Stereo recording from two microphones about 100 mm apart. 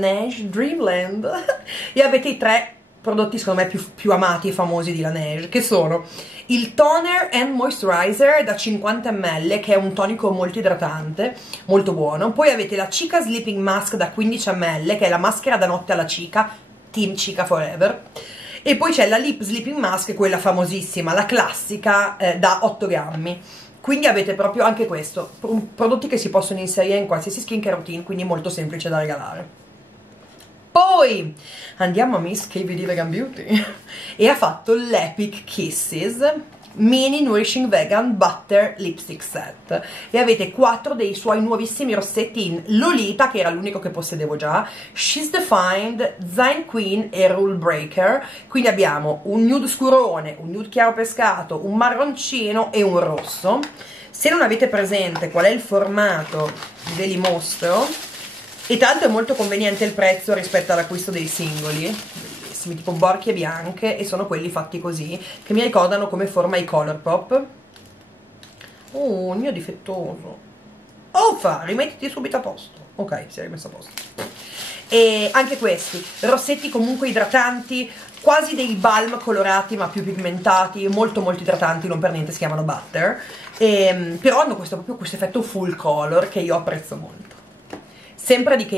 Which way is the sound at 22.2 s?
5° right (ahead or behind).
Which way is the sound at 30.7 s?
10° right (ahead or behind).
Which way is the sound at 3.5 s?
Centre (ahead or behind).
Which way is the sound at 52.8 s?
15° left (ahead or behind).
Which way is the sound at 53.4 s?
Centre (ahead or behind).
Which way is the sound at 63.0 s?
5° right (ahead or behind).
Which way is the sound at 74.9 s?
5° right (ahead or behind).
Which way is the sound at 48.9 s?
5° right (ahead or behind).